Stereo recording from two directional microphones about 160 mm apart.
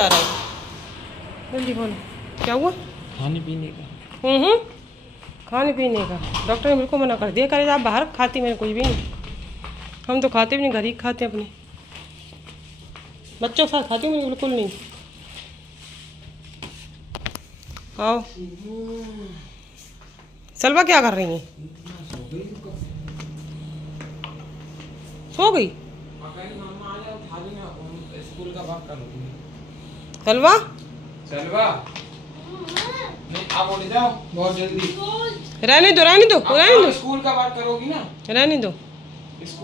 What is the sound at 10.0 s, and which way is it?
Speech, 25° right (ahead or behind).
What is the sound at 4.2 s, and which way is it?
Speech, 5° right (ahead or behind).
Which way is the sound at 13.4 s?
35° right (ahead or behind).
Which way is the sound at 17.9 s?
10° right (ahead or behind).